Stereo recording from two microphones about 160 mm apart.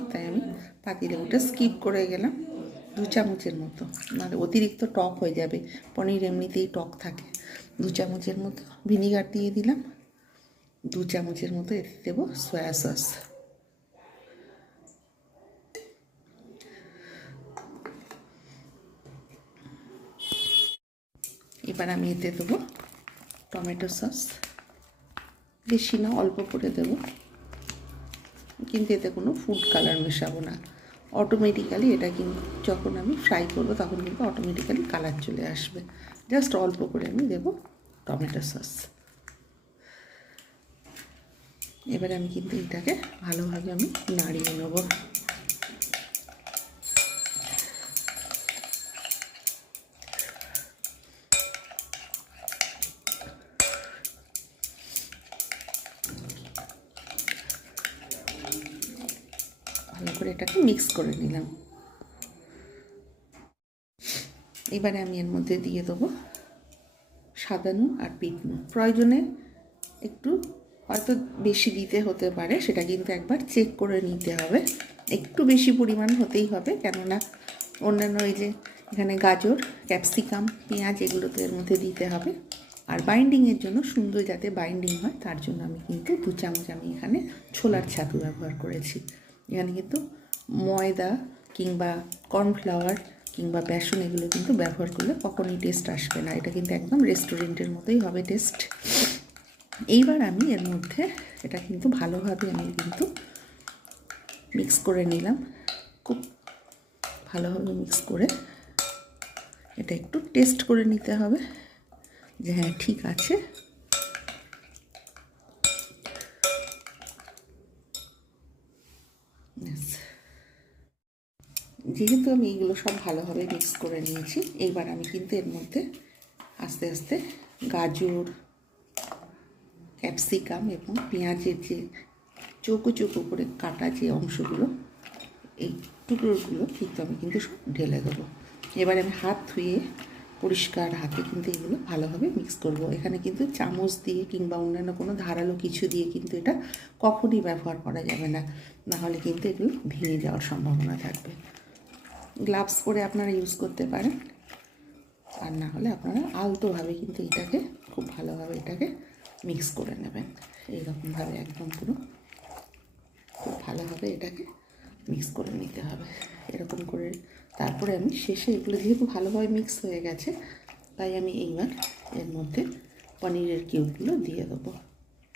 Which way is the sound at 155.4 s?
10° left (ahead or behind).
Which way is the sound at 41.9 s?
5° left (ahead or behind).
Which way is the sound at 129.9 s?
5° left (ahead or behind).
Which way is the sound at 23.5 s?
5° left (ahead or behind).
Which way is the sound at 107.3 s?
5° left (ahead or behind).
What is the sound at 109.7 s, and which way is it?
Speech, 5° left (ahead or behind).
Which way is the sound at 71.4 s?
5° left (ahead or behind).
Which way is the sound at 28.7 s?
5° left (ahead or behind).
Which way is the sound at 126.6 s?
5° left (ahead or behind).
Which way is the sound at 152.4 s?
20° right (ahead or behind).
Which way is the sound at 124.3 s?
10° left (ahead or behind).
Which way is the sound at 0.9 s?
5° left (ahead or behind).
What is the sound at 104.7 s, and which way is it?
Speech, 10° left (ahead or behind).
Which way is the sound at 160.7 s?
10° left (ahead or behind).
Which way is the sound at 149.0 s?
5° left (ahead or behind).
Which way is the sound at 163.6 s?
5° left (ahead or behind).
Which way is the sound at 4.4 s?
5° left (ahead or behind).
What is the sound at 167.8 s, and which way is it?
Speech, 15° left (ahead or behind).